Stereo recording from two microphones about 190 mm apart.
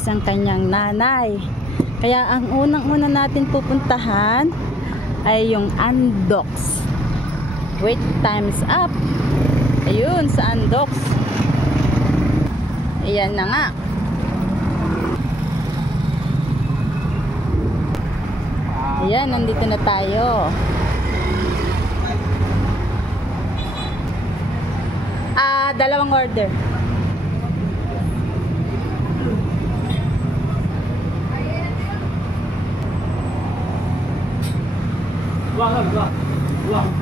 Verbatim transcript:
ang kanyang nanay. Kaya ang unang-una natin pupuntahan ay yung Andox. Wait, time's up. Ayun, sa Andox. Ayan na nga. Ayan, nandito na tayo. Ah, dalawang order. Wah, wah, wah.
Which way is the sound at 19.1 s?
30° left (ahead or behind).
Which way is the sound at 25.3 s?
25° left (ahead or behind).